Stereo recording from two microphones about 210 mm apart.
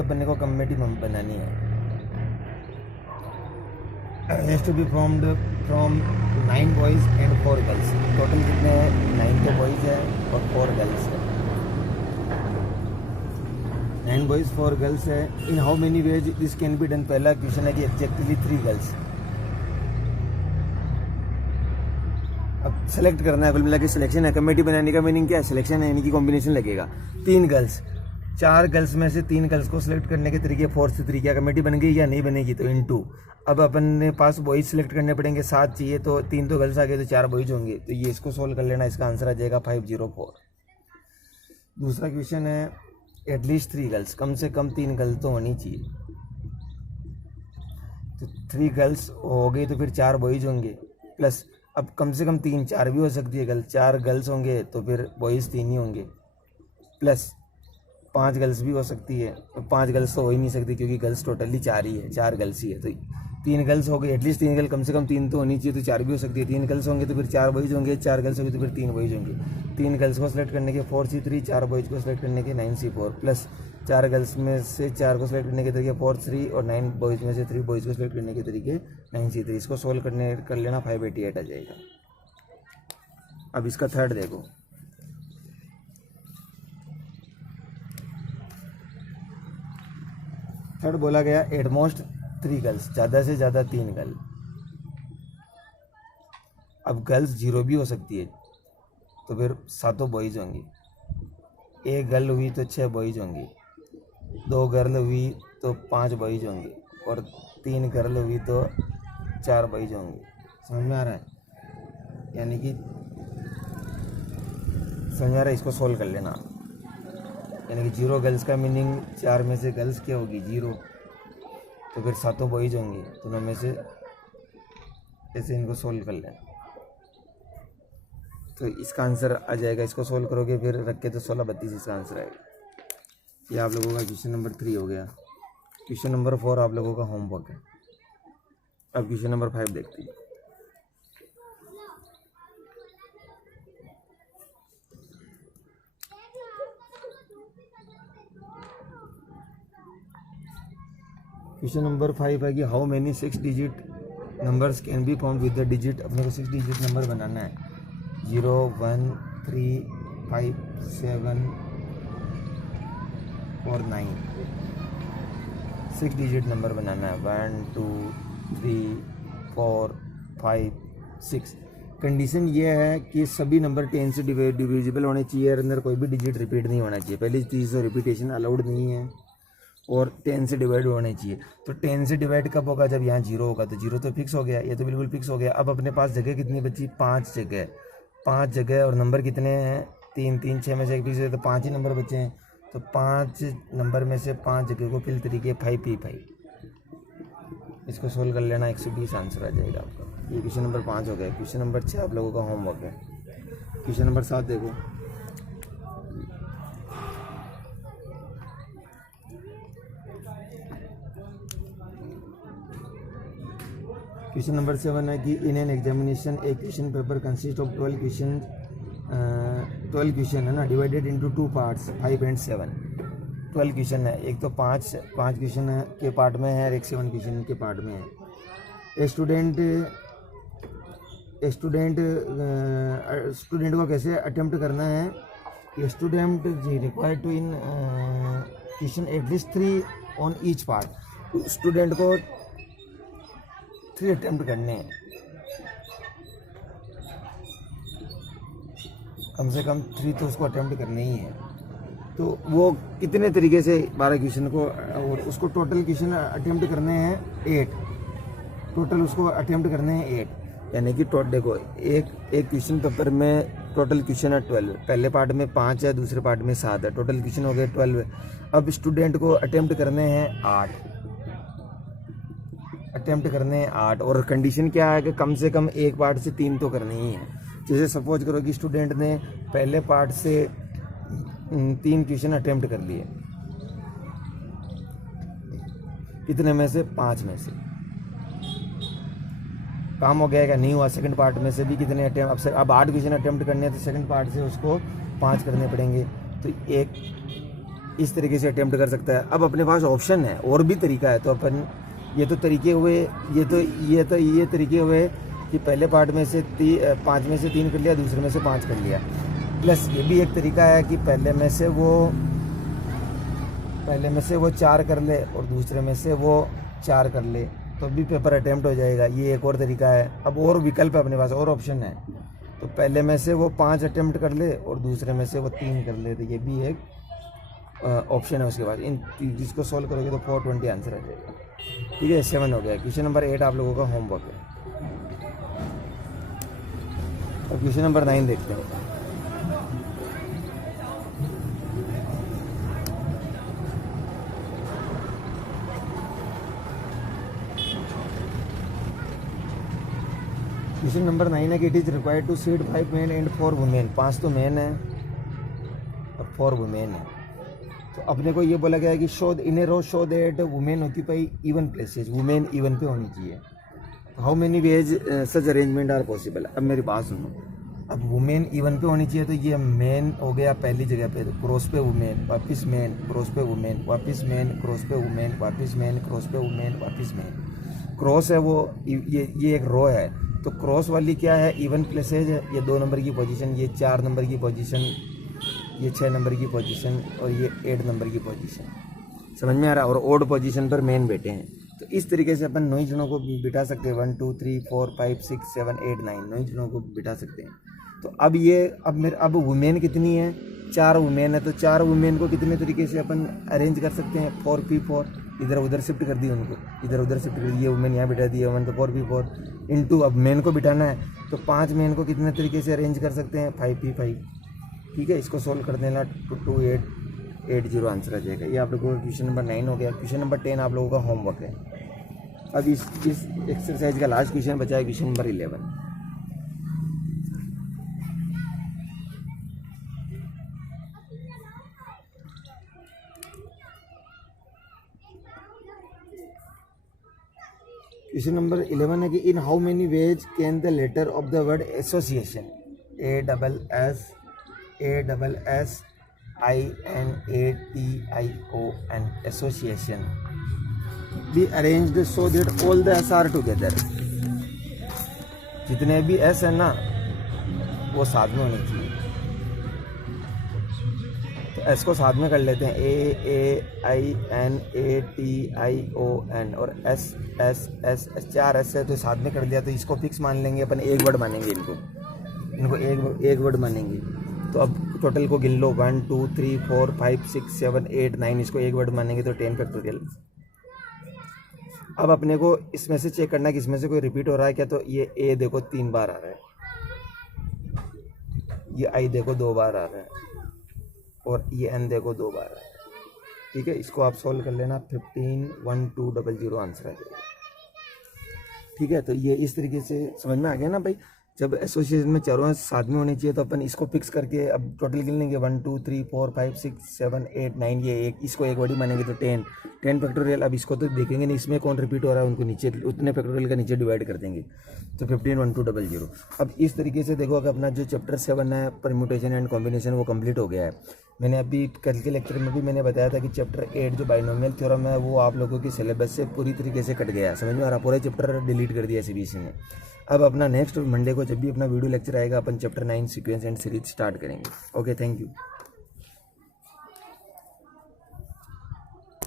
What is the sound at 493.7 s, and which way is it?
Speech, 35° left (ahead or behind).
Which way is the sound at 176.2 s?
35° left (ahead or behind).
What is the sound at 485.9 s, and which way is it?
Speech, 35° left (ahead or behind).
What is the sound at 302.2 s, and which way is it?
Speech, 30° left (ahead or behind).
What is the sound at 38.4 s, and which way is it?
Speech, 30° left (ahead or behind).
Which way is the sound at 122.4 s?
35° left (ahead or behind).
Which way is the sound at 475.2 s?
50° left (ahead or behind).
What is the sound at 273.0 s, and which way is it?
Speech, 35° left (ahead or behind).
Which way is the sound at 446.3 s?
35° left (ahead or behind).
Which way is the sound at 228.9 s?
30° left (ahead or behind).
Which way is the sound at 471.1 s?
20° left (ahead or behind).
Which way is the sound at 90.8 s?
35° left (ahead or behind).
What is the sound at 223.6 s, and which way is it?
Speech, 35° left (ahead or behind).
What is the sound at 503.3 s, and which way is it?
Speech, 25° left (ahead or behind).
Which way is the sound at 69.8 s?
35° left (ahead or behind).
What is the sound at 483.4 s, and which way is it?
Speech, 30° left (ahead or behind).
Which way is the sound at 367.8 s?
55° left (ahead or behind).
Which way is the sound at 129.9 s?
35° left (ahead or behind).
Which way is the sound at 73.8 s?
30° left (ahead or behind).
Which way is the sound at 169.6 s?
50° left (ahead or behind).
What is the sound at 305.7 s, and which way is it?
Speech, 35° left (ahead or behind).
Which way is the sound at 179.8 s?
20° left (ahead or behind).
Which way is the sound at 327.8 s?
35° left (ahead or behind).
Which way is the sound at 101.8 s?
35° left (ahead or behind).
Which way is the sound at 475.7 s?
35° left (ahead or behind).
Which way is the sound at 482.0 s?
30° left (ahead or behind).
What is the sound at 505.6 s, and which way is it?
Speech, 40° left (ahead or behind).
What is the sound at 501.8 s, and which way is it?
Speech, 45° left (ahead or behind).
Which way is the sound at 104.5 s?
35° left (ahead or behind).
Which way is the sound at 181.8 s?
35° left (ahead or behind).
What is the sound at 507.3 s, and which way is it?
Speech, 25° left (ahead or behind).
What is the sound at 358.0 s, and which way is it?
Speech, 35° left (ahead or behind).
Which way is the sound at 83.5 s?
20° left (ahead or behind).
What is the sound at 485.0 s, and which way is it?
Speech, 50° left (ahead or behind).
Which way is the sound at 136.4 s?
40° left (ahead or behind).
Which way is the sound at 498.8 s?
20° left (ahead or behind).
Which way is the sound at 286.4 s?
35° left (ahead or behind).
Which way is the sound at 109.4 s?
35° left (ahead or behind).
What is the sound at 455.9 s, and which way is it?
Speech, 35° left (ahead or behind).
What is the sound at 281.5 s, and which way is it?
Speech, 35° left (ahead or behind).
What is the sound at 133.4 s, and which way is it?
Speech, 20° left (ahead or behind).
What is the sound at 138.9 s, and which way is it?
Speech, 20° left (ahead or behind).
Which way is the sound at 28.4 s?
50° left (ahead or behind).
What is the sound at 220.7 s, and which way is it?
Speech, 40° left (ahead or behind).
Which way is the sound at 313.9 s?
35° left (ahead or behind).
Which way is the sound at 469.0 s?
45° left (ahead or behind).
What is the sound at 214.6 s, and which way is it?
Speech, 35° left (ahead or behind).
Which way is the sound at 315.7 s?
50° left (ahead or behind).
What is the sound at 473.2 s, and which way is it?
Speech, 25° left (ahead or behind).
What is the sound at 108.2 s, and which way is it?
Speech, 55° left (ahead or behind).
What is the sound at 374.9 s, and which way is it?
Speech, 40° left (ahead or behind).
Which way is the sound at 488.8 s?
30° left (ahead or behind).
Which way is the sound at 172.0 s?
40° left (ahead or behind).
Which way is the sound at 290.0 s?
35° left (ahead or behind).